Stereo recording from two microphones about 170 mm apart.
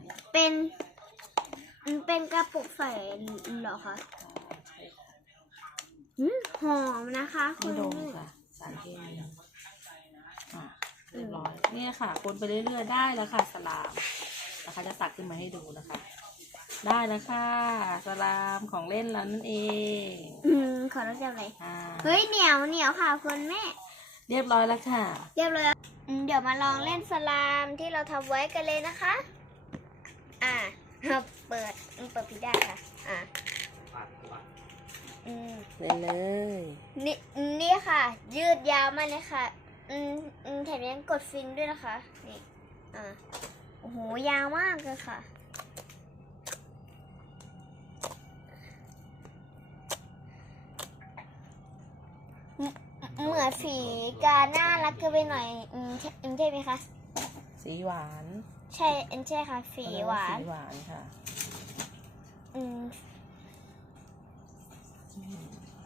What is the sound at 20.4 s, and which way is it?
Speech, 10° right (ahead or behind).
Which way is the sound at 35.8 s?
20° right (ahead or behind).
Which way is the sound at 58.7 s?
10° right (ahead or behind).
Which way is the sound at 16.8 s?
25° left (ahead or behind).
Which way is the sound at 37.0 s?
Centre (ahead or behind).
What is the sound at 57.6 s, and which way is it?
A woman's voice, 20° right (ahead or behind).